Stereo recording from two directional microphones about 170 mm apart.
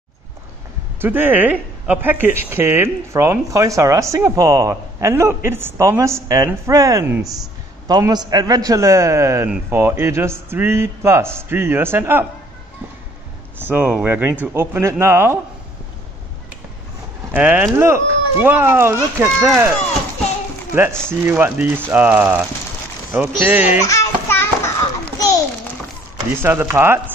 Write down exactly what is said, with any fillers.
Today, a package came from Toys R Us Singapore. And look, it's Thomas and Friends. Thomas Adventureland for ages three plus, three years and up. So we are going to open it now. And look! Wow, look at that! Let's see what these are. Okay. These are the parts.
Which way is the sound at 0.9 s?
10° right (ahead or behind).